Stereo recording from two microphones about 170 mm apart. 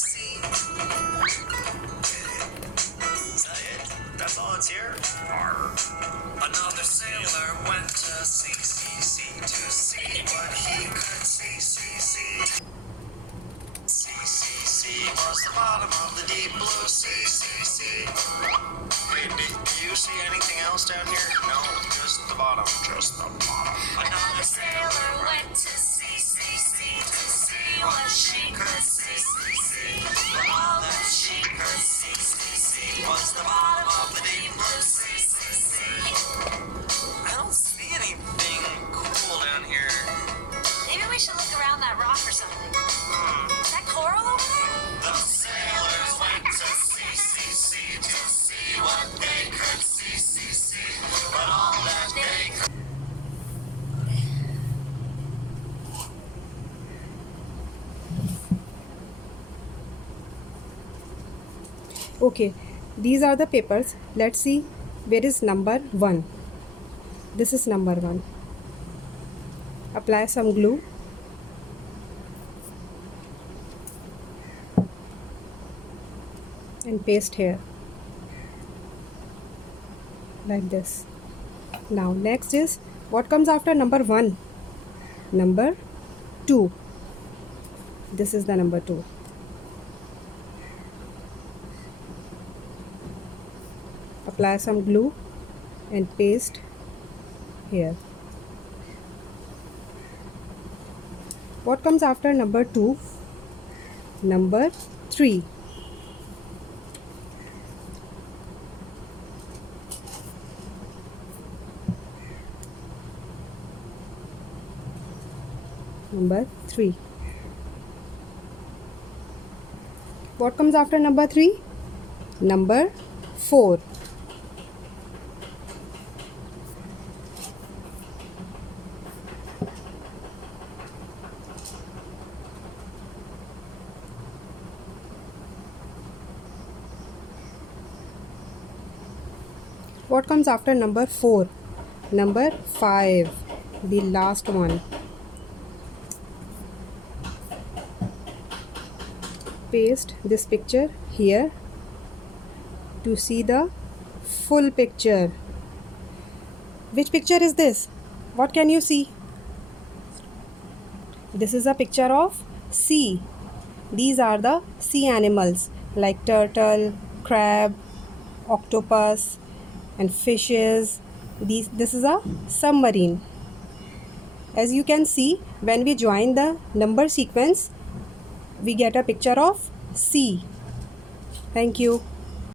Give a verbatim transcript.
Is that it? That's all it's here? Arr. Another sailor went to sea, sea, sea, to see what he could see, see, see. Sea, sea, sea was the bottom of the deep blue sea, sea, sea. Wait, do, do you see anything else down here? No, just the bottom. Just the bottom. Another sailor went to sea, sea, sea, to see what she could see, see, see. All that she could see, see, see was the bottom of the deep blue sea, sea, sea. I don't see anything cool down here. Maybe we should look around that rock or something. Hmm. Is that coral over there? The sailors went to sea, sea, sea, to see what they could see, see, see. But all that they could. Okay, these are the papers. Let's see where is number one. This is number one. Apply some glue. And paste here like this. Now next is what comes after number one? Number two. This is the number two. Apply some glue and paste here. What comes after number two? Number three. Number three. What comes after number three? Number four. What comes after number four? Number five, the last one. Paste this picture here to see the full picture. Which picture is this? What can you see? This is a picture of sea. These are the sea animals like turtle, crab, octopus and fishes. These, this is a submarine. As you can see, when we join the number sequence, we get a picture of sea. Thank you.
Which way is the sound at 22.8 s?
60° right (ahead or behind).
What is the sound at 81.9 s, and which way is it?
Speech, 30° left (ahead or behind).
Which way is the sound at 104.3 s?
35° left (ahead or behind).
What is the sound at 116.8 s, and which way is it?
Speech, 50° left (ahead or behind).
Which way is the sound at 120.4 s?
30° left (ahead or behind).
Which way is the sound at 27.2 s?
60° right (ahead or behind).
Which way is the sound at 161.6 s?
5° left (ahead or behind).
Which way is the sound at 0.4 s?
60° right (ahead or behind).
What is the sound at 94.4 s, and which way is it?
Speech, 40° left (ahead or behind).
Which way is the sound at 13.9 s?
60° right (ahead or behind).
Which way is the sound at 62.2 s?
35° left (ahead or behind).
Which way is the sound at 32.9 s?
60° right (ahead or behind).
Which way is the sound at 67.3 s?
30° left (ahead or behind).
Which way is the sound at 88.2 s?
45° left (ahead or behind).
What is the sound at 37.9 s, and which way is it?
Music, 60° right (ahead or behind).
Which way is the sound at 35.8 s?
60° right (ahead or behind).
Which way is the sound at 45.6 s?
55° right (ahead or behind).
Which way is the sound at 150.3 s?
30° left (ahead or behind).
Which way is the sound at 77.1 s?
35° left (ahead or behind).